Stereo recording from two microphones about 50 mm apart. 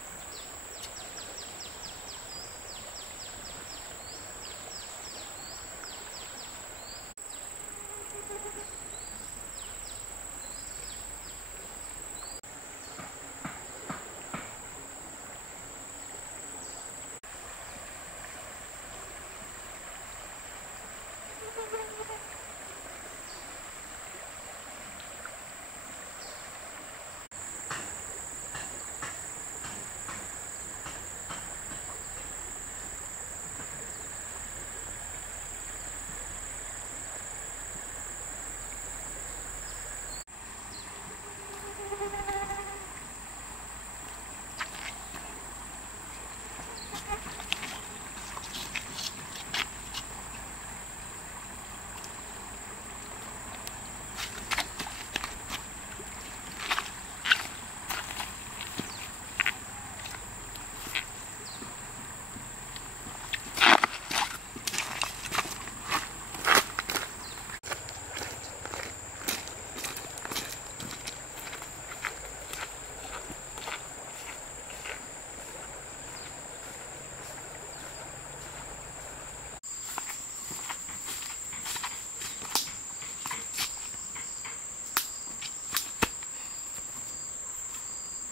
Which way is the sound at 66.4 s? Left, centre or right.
Right.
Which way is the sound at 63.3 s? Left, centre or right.
Centre.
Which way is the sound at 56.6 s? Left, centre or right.
Centre.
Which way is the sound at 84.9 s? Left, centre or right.
Centre.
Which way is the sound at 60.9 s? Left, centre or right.
Left.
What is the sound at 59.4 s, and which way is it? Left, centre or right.
Walk, left.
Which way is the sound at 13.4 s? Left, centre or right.
Centre.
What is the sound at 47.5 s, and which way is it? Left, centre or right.
Boat, centre.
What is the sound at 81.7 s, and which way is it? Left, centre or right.
Walk, centre.